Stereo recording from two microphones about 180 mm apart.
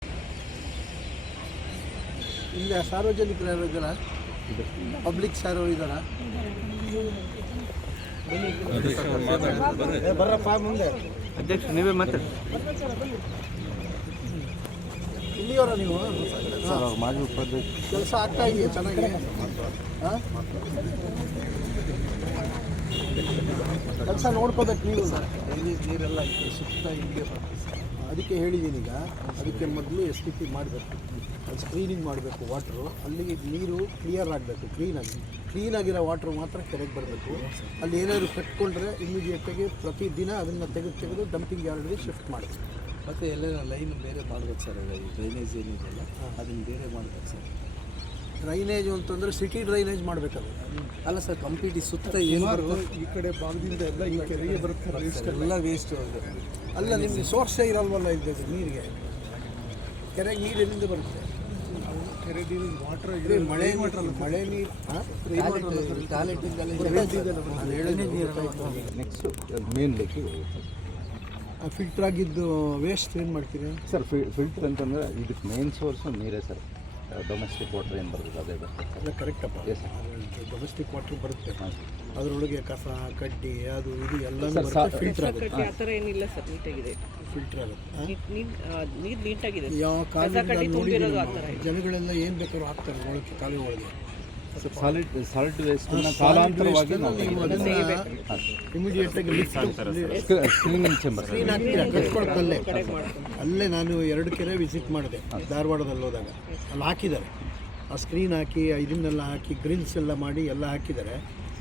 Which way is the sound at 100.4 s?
30° left (ahead or behind).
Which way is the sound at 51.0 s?
25° right (ahead or behind).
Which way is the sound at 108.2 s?
10° right (ahead or behind).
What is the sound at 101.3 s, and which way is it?
Speech, 15° right (ahead or behind).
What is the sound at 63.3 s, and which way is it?
Speech, 50° right (ahead or behind).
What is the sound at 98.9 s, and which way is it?
Speech, 10° right (ahead or behind).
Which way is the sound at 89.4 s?
50° right (ahead or behind).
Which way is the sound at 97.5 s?
55° right (ahead or behind).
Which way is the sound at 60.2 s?
65° right (ahead or behind).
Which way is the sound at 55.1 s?
35° right (ahead or behind).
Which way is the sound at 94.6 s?
55° right (ahead or behind).